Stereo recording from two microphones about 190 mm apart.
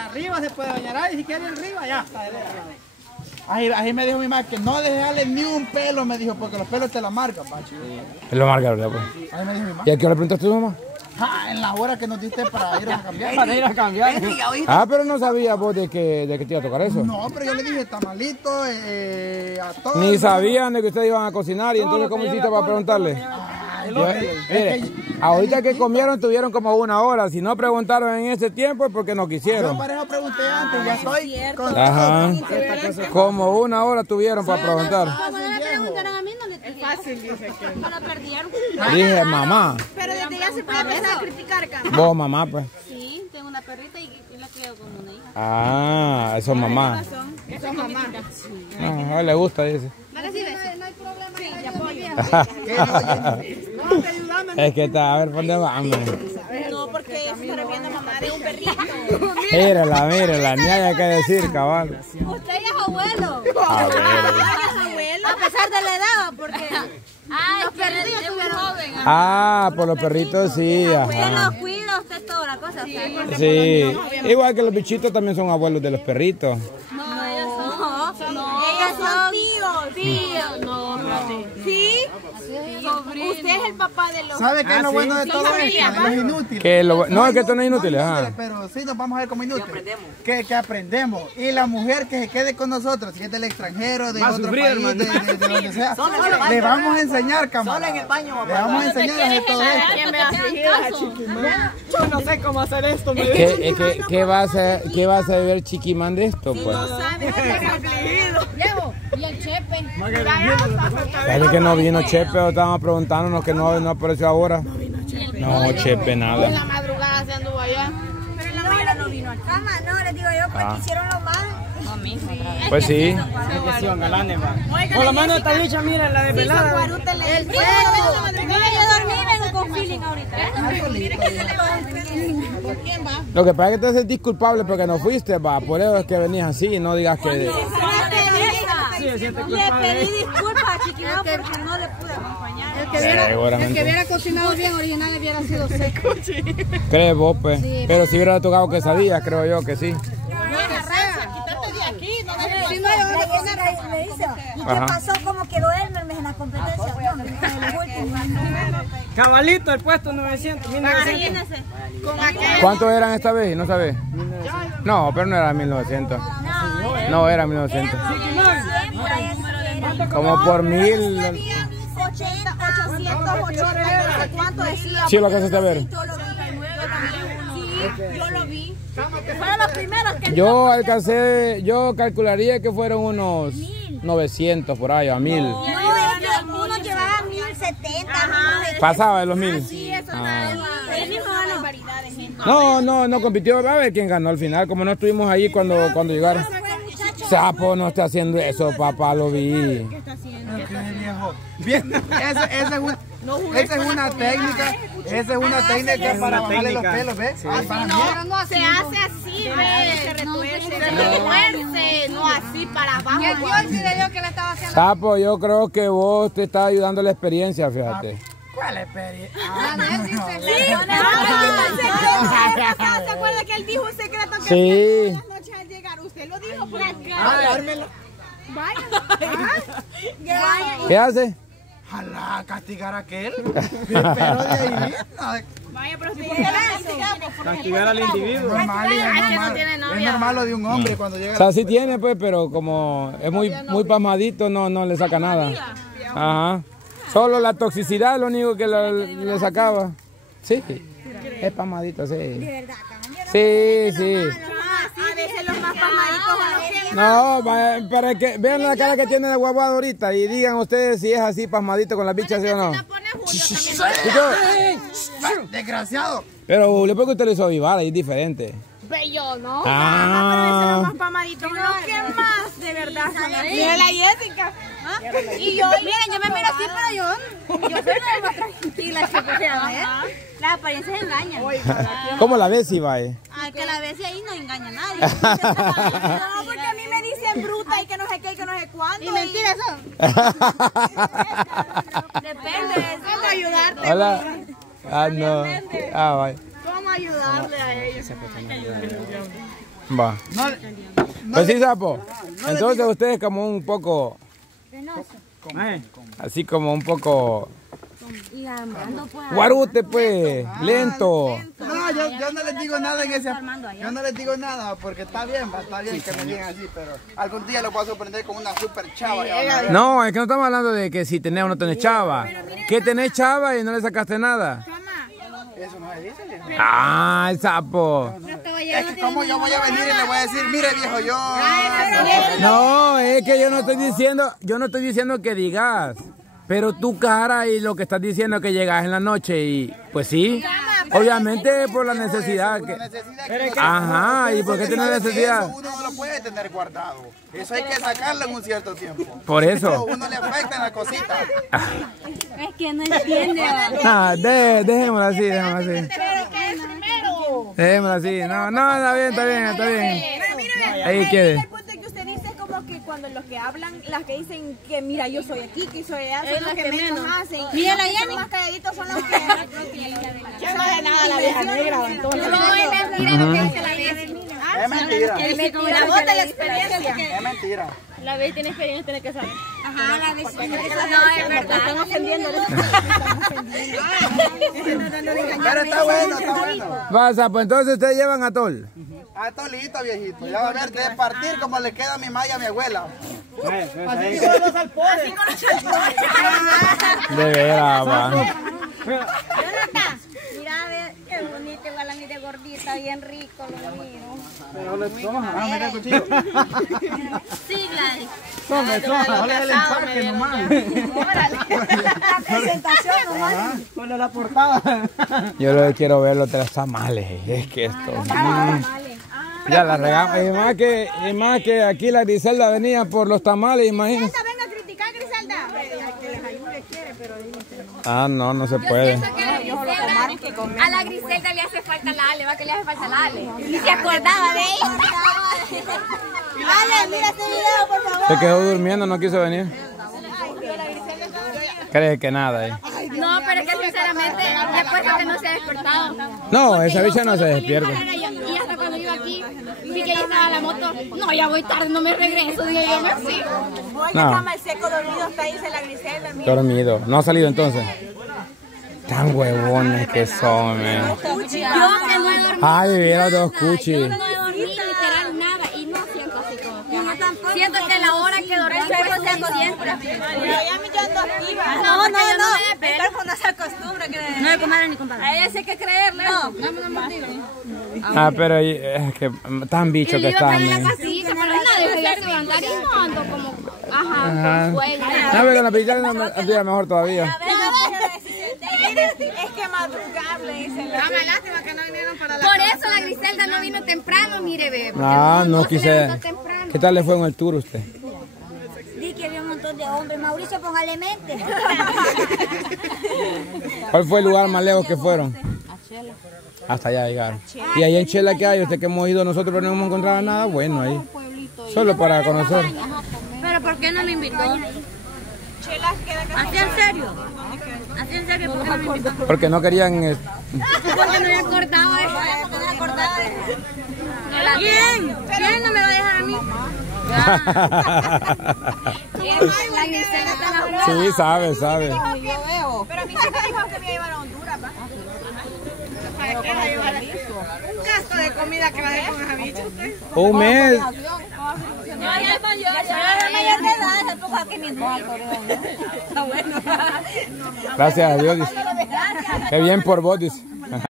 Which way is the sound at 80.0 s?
Centre (ahead or behind).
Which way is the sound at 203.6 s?
10° left (ahead or behind).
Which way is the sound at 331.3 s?
55° left (ahead or behind).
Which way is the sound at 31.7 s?
40° left (ahead or behind).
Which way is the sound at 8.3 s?
10° left (ahead or behind).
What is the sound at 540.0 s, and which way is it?
Speech, 35° left (ahead or behind).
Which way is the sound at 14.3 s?
5° left (ahead or behind).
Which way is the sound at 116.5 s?
20° left (ahead or behind).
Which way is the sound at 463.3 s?
40° left (ahead or behind).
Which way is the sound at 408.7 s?
70° left (ahead or behind).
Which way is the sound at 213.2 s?
5° left (ahead or behind).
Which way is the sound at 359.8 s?
50° left (ahead or behind).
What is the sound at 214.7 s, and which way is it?
Speech, 15° left (ahead or behind).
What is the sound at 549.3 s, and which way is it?
Speech, 15° left (ahead or behind).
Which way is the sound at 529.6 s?
55° left (ahead or behind).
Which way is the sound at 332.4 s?
35° left (ahead or behind).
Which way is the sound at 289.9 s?
25° left (ahead or behind).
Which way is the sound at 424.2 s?
55° right (ahead or behind).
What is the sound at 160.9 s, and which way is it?
A woman's voice, 65° left (ahead or behind).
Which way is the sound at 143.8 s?
55° left (ahead or behind).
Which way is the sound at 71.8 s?
5° left (ahead or behind).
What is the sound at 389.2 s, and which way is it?
A man's voice, 10° left (ahead or behind).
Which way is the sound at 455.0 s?
Centre (ahead or behind).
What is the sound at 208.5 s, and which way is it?
Speech, 80° left.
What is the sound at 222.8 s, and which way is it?
Speech, 20° left (ahead or behind).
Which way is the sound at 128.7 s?
15° left (ahead or behind).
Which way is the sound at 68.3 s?
15° left (ahead or behind).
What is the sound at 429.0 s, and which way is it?
Chatter, 55° right (ahead or behind).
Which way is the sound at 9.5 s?
25° left (ahead or behind).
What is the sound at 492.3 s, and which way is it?
A woman's voice, 60° left (ahead or behind).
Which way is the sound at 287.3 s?
20° left (ahead or behind).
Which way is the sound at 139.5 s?
30° left (ahead or behind).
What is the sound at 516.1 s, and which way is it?
Speech, 60° right (ahead or behind).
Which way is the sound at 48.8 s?
35° left (ahead or behind).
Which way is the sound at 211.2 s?
80° left.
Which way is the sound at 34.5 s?
25° left (ahead or behind).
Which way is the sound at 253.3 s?
15° left (ahead or behind).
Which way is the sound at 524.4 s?
60° right (ahead or behind).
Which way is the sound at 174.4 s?
15° left (ahead or behind).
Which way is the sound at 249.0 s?
20° left (ahead or behind).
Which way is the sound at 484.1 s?
45° left (ahead or behind).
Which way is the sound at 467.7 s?
75° left (ahead or behind).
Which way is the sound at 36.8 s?
65° left (ahead or behind).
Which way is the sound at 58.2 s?
20° left (ahead or behind).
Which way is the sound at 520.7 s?
65° left (ahead or behind).